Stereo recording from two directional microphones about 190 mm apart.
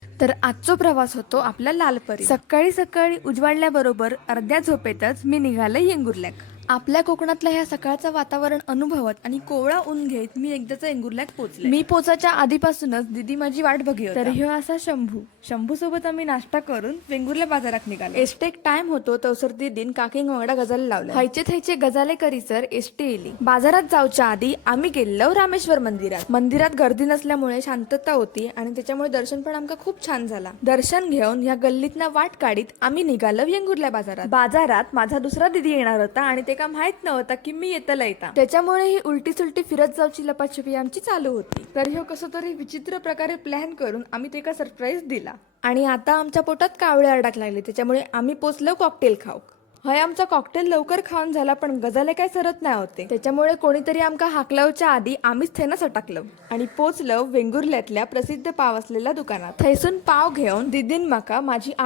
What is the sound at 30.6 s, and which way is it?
A woman's voice, 45° left (ahead or behind).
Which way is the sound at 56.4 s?
30° left (ahead or behind).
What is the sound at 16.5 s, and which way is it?
A woman's voice, 40° left (ahead or behind).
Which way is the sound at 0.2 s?
55° left (ahead or behind).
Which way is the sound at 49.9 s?
30° left (ahead or behind).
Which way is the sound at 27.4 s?
35° left (ahead or behind).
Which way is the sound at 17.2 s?
30° left (ahead or behind).